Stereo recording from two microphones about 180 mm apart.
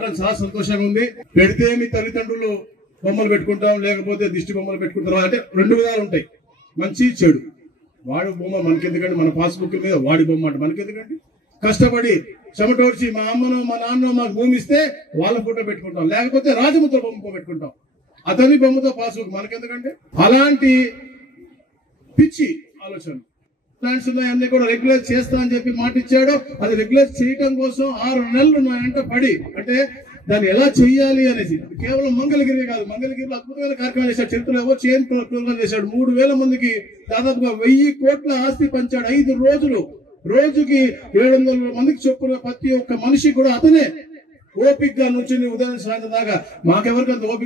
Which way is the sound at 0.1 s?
55° left (ahead or behind).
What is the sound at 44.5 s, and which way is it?
A man's voice, 55° left (ahead or behind).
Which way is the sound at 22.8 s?
65° left (ahead or behind).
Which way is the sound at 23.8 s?
55° left (ahead or behind).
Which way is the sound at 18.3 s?
60° left (ahead or behind).